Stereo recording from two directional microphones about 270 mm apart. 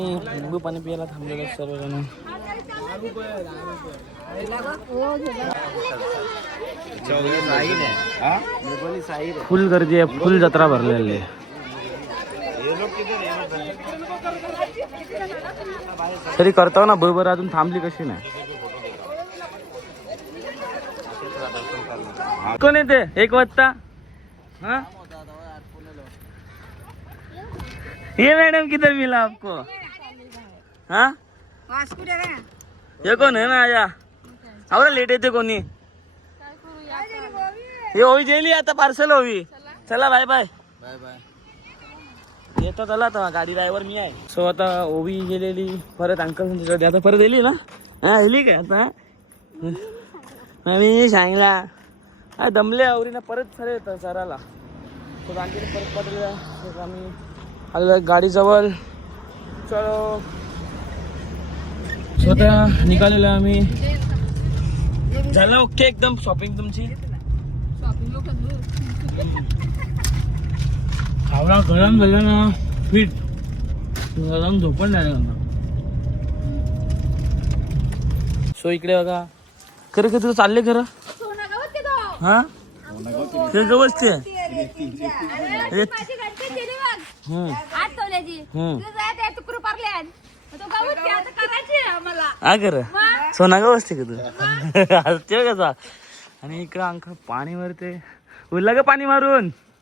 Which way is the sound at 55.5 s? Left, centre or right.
Right.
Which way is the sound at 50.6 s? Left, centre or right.
Centre.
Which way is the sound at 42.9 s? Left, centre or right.
Centre.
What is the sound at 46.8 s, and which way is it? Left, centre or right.
Speech, right.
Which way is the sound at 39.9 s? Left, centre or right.
Centre.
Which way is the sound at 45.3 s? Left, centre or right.
Centre.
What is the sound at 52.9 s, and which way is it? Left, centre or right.
Speech, centre.